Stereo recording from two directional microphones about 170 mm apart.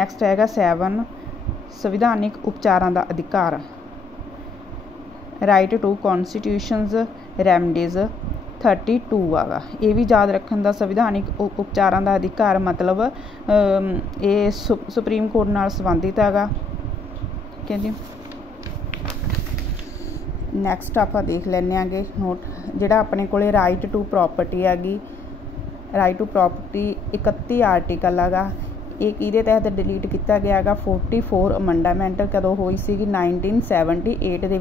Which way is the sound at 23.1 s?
10° left (ahead or behind).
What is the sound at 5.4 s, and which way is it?
A woman's voice, 5° left (ahead or behind).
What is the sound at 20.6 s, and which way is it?
Speech, 15° left (ahead or behind).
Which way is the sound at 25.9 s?
10° left (ahead or behind).